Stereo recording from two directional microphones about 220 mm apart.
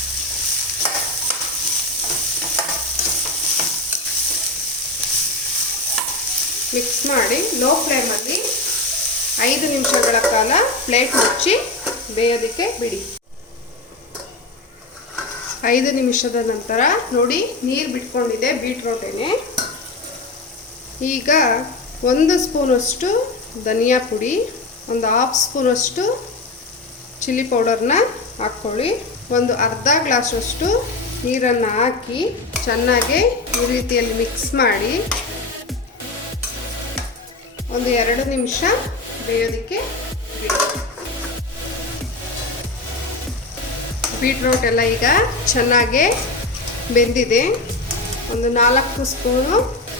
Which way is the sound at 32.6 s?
45° left (ahead or behind).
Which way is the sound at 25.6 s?
35° left (ahead or behind).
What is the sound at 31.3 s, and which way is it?
Sizzle, 35° left (ahead or behind).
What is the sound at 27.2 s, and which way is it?
Sizzle, 35° left (ahead or behind).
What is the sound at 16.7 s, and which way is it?
Sizzle, 35° left (ahead or behind).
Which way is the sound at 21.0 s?
35° left (ahead or behind).